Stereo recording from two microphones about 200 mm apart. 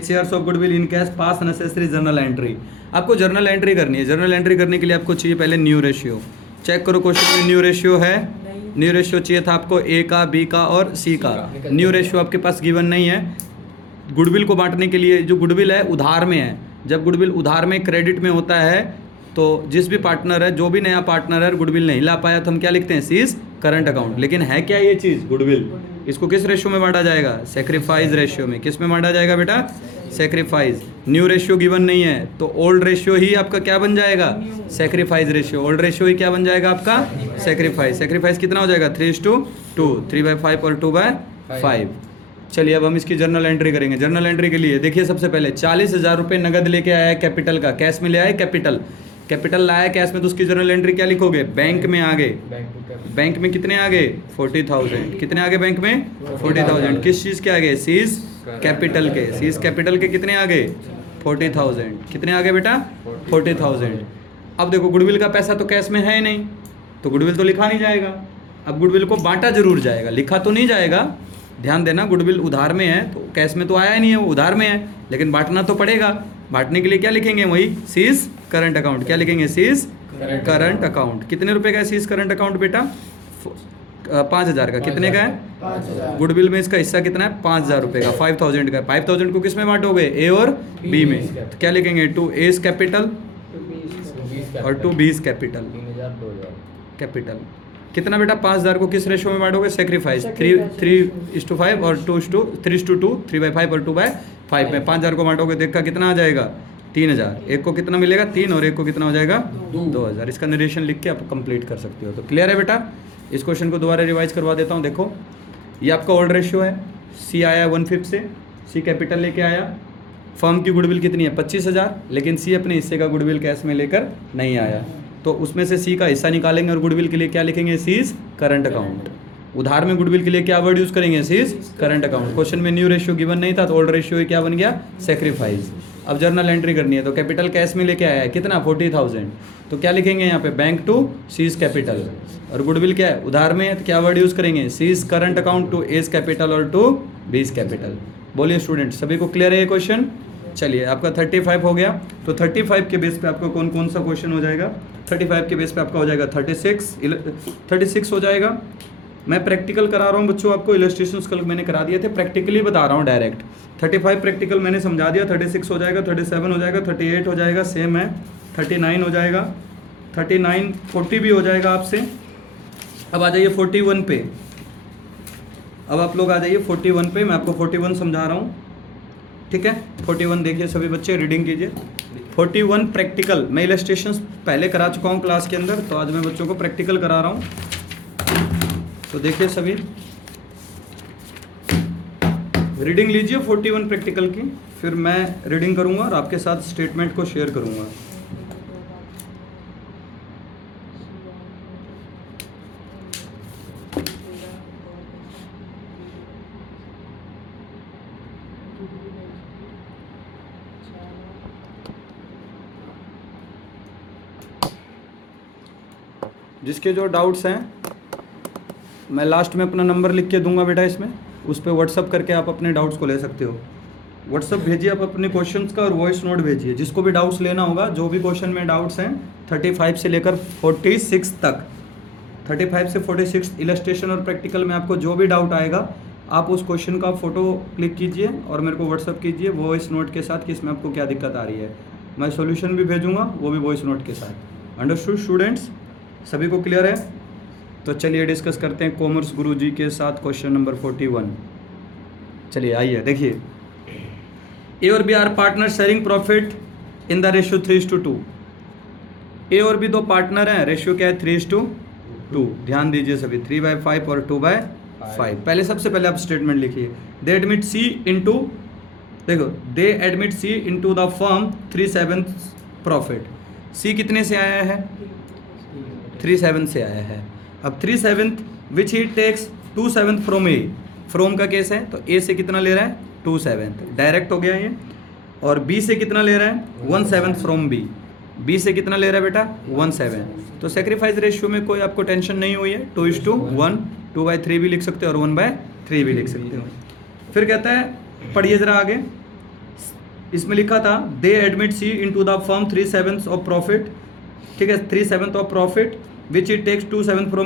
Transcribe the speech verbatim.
Shares of goodwill in cash, pass necessary journal entry. आपको journal entry करनी है। Journal entry करने के लिए आपको चाहिए पहले न्यू रेशियो। चेक करो क्वेश्चन में न्यू रेशियो है, न्यू रेशियो चाहिए था आपको ए का, बी का और सी का। न्यू रेशियो आपके पास गिवन नहीं है। गुडविल को बांटने के लिए जो गुडविल है उधार में है, जब गुडविल उधार में क्रेडिट में होता है तो जिस भी पार्टनर है, जो भी नया पार्टनर है गुडविल नहीं ला पाया तो हम क्या लिखते हैं, सीज करंट अकाउंट। लेकिन है क्या ये चीज़ गुडविल, इसको किस रेशियो में बांटा जाएगा, सेक्रीफाइस रेशियो में। किस में बांटा जाएगा बेटा, सेक्रीफाइस। न्यू रेशियो गिवन नहीं है तो ओल्ड रेशियो ही आपका क्या बन जाएगा, सेक्रीफाइस रेशियो। ओल्ड रेशियो ही क्या बन जाएगा आपका, सेक्रीफाइस। सेक्रीफाइस कितना हो जाएगा, three is to to, three by five और टू बाय फाइव। चलिए अब हम इसकी जर्नल एंट्री करेंगे। जर्नल एंट्री के लिए देखिए सबसे पहले चालीस हज़ार रुपये नगद लेके आया है कैपिटल का, कैश में ले आया कैपिटल, कैपिटल लाया कैश में, तो उसकी जर्नल एंट्री क्या लिखोगे, बैंक में आ गए। बैंक में कितने आ गए, फोर्टी थाउजेंड। कितने आ गए बैंक में, फोर्टी थाउजेंड। किस चीज़ के आ गए, सीज कैपिटल के। सीज कैपिटल के कितने आ गए, फोर्टी थाउजेंड। कितने आ गए बेटा, फोर्टी थाउजेंड। अब देखो गुडविल का पैसा तो कैश में है नहीं, तो गुडविल तो लिखा नहीं जाएगा। अब गुडविल को बांटा जरूर जाएगा, लिखा तो नहीं जाएगा। ध्यान देना, गुडविल उधार में है तो कैश में तो आया ही नहीं है, वो उधार में है, लेकिन बांटना तो पड़ेगा। बांटने के लिए क्या लिखेंगे, वही सीज करंट अकाउंट। क्या लिखेंगे, सीज करंट अकाउंट। कितने रुपए का है सीज करंट अकाउंट बेटा, पाँच हज़ार का। कितने का है, गुडविल में इसका हिस्सा कितना है, पाँच हज़ार रुपये का, फाइव थाउजेंड का। फाइव थाउजेंड को किस में बांटोगे, ए और बी में। तो क्या लिखेंगे, टू एस कैपिटल और टू बीस कैपिटल कैपिटल। कितना बेटा, पाँच हज़ार को किस रेशियो में बांटोगे, sacrifice. Three three is to five और two is to three is to to, three by five और टू बाय फाइव में। पाँच हज़ार को बांटोगे देखा कितना आ जाएगा, तीन हज़ार। एक को कितना मिलेगा, तीन, और एक को कितना हो जाएगा, दो हज़ार। इसका नरेशन लिख के आप कंप्लीट कर सकते हो। तो क्लियर है बेटा। इस क्वेश्चन को दोबारा रिवाइज करवा देता हूँ। देखो ये आपका ओल्ड रेशियो है, सी आया वन फिफ्थ से, सी कैपिटल लेके आया। फर्म की गुडविल कितनी है, पच्चीस हज़ार, लेकिन सी अपने हिस्से का गुडविल कैश में लेकर नहीं आया, तो उसमें से सी का हिस्सा निकालेंगे और गुडविल के लिए क्या लिखेंगे, सीज करंट अकाउंट। उधार में गुडविल के लिए क्या वर्ड यूज करेंगे, सीज करंट अकाउंट। क्वेश्चन में न्यू रेशियो गिवन नहीं था तो ओल्ड रेशियो क्या बन गया, सेक्रीफाइस। अब जर्नल एंट्री करनी है तो कैपिटल कैश में लेके आया है कितना, फोर्टी थाउजेंड। तो क्या लिखेंगे यहाँ पे, बैंक टू सीज कैपिटल, और गुडविल क्या है, उधार में है तो क्या वर्ड यूज करेंगे, seize current account to S capital और टू बीस कैपिटल। बोलिए स्टूडेंट, सभी को क्लियर है ये क्वेश्चन। चलिए आपका थर्टी फाइव हो गया, तो थर्टी फाइव के बेस पे आपका कौन कौन सा क्वेश्चन हो जाएगा, थर्टी फाइव के बेस पे आपका हो जाएगा थर्टी सिक्स, थर्टी सिक्स हो जाएगा। मैं प्रैक्टिकल करा रहा हूँ बच्चों आपको, इलस्ट्रेशंस कल मैंने करा दिए थे, प्रैक्टिकली बता रहा हूँ डायरेक्ट। थर्टी फाइव प्रैक्टिकल मैंने समझा दिया, थर्टी सिक्स हो जाएगा, थर्टी सेवन हो जाएगा, थर्टी एट हो जाएगा, सेम है, थर्टी नाइन हो जाएगा, थर्टी नाइन फोर्टी भी हो जाएगा आपसे, अब आ जाइए फोर्टी वन पे। अब आप लोग आ जाइए फोर्टी वन पे, मैं आपको फोर्टी वन समझा रहा हूँ, ठीक है। फोर्टी वन देखिए सभी बच्चे, रीडिंग कीजिए। फोर्टी वन प्रैक्टिकल, मैं इलस्ट्रेशंस पहले करा चुका हूँ क्लास के अंदर, तो आज मैं बच्चों को प्रैक्टिकल करा रहा हूँ। तो देखिए सभी, रीडिंग लीजिए फोर्टी वन प्रैक्टिकल की, फिर मैं रीडिंग करूँगा और आपके साथ स्टेटमेंट को शेयर करूँगा। जिसके जो डाउट्स हैं मैं लास्ट में अपना नंबर लिख के दूंगा बेटा, इसमें उस पर व्हाट्सअप करके आप अपने डाउट्स को ले सकते हो। व्हाट्सअप भेजिए आप अपने क्वेश्चंस का और वॉइस नोट भेजिए, जिसको भी डाउट्स लेना होगा, जो भी क्वेश्चन में डाउट्स हैं पैंतीस से लेकर छियालीस तक, पैंतीस से छियालीस इलस्ट्रेशन और प्रैक्टिकल में आपको जो भी डाउट आएगा आप उस क्वेश्चन का फोटो क्लिक कीजिए और मेरे को व्हाट्सअप कीजिए वॉइस नोट के साथ कि इसमें आपको क्या दिक्कत आ रही है। मैं सॉल्यूशन भी भेजूँगा, वो भी वॉइस नोट के साथ। अंडरस्टूड स्टूडेंट्स, सभी को क्लियर है? तो चलिए डिस्कस करते हैं कॉमर्स गुरुजी के साथ क्वेश्चन नंबर फोर्टी वन। चलिए आइए देखिए, ए और B are partner sharing profit in the ratio three is to to. ए और बी दो पार्टनर हैं, रेशियो क्या है? Three is to to. ध्यान दीजिए सभी, थ्री बाई फाइव और टू बाई फाइव। पहले सबसे पहले आप स्टेटमेंट लिखिए, दे एडमिट सी इंटू, देखो दे admit C into the firm three seven profit. सी कितने से आया है? थ्री सेवन से आया है। अब three seventh which he takes to seventh from A, from का केस है तो ए से कितना ले रहा है? टू सेवन्थ, डायरेक्ट हो गया ये। और बी से कितना ले रहा है? One seventh from B. B से कितना ले रहा है बेटा? One seven. तो सेक्रीफाइस रेशियो में कोई आपको टेंशन नहीं हुई है, two is to one, two by three भी लिख सकते हो और वन बाय थ्री भी लिख सकते हो। फिर कहता है, पढ़िए जरा आगे, इसमें लिखा था दे admit C into the firm three seventh of profit, ठीक है, three seventh of profit which it takes to seventh from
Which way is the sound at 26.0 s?
50° left (ahead or behind).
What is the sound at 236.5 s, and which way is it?
Speech, 30° left (ahead or behind).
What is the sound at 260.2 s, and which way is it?
Speech, 45° left (ahead or behind).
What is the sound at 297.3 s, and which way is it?
Speech, 35° left (ahead or behind).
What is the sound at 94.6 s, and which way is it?
Speech, 45° left (ahead or behind).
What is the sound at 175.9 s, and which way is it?
A man's voice, 35° left (ahead or behind).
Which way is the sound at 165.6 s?
40° left (ahead or behind).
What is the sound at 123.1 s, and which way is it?
Speech, 50° left (ahead or behind).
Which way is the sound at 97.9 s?
45° left (ahead or behind).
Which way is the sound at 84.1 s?
45° left (ahead or behind).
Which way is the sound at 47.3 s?
35° left (ahead or behind).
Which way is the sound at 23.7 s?
45° left (ahead or behind).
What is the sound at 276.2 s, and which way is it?
Speech, 45° left (ahead or behind).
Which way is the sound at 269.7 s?
30° left (ahead or behind).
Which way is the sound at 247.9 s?
45° left (ahead or behind).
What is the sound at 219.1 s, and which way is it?
Speech, 25° left (ahead or behind).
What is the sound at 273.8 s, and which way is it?
Speech, 45° left (ahead or behind).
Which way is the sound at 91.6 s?
45° left (ahead or behind).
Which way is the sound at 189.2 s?
35° left (ahead or behind).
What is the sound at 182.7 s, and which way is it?
A man's voice, 35° left (ahead or behind).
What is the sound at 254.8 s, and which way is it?
Speech, 40° left (ahead or behind).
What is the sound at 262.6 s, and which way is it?
Speech, 45° left (ahead or behind).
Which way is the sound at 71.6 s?
40° left (ahead or behind).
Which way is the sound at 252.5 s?
25° left (ahead or behind).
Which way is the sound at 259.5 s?
45° left (ahead or behind).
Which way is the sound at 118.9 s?
50° left (ahead or behind).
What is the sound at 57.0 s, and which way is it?
A man's voice, 45° left (ahead or behind).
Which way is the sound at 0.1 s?
35° left (ahead or behind).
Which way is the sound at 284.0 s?
45° left (ahead or behind).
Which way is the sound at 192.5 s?
40° left (ahead or behind).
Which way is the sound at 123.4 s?
35° left (ahead or behind).